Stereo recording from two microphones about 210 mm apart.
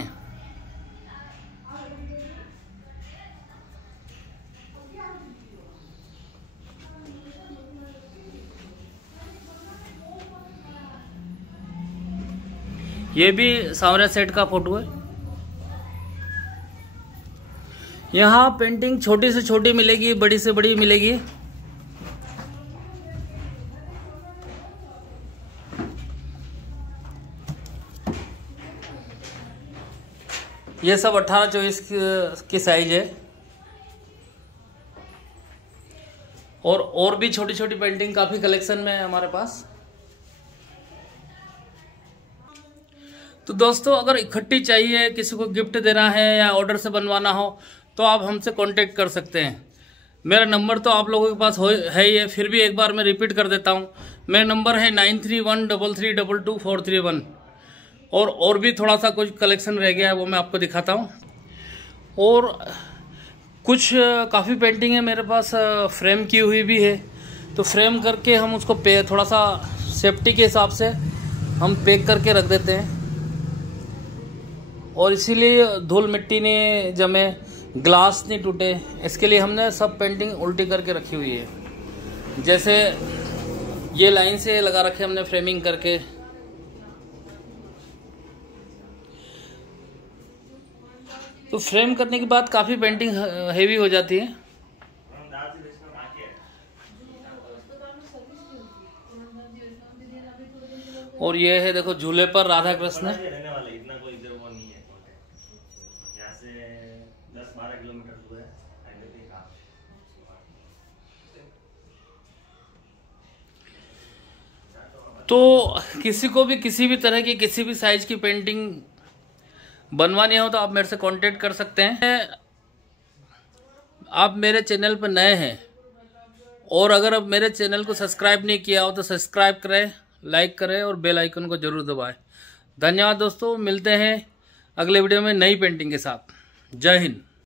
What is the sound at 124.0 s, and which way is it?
A man's voice, 5° right (ahead or behind).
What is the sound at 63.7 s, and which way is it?
A man's voice, 10° right (ahead or behind).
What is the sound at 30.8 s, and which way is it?
Speech, 10° right (ahead or behind).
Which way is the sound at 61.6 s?
20° right (ahead or behind).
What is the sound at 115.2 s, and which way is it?
Speech, 5° right (ahead or behind).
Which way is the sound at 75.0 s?
15° right (ahead or behind).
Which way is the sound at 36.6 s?
10° right (ahead or behind).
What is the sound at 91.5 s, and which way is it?
A man's voice, 30° right (ahead or behind).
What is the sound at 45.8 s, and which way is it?
A man's voice, 5° right (ahead or behind).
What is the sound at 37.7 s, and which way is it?
Speech, 15° left (ahead or behind).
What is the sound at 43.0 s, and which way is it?
Speech, 5° right (ahead or behind).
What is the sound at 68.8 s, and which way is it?
Speech, 10° right (ahead or behind).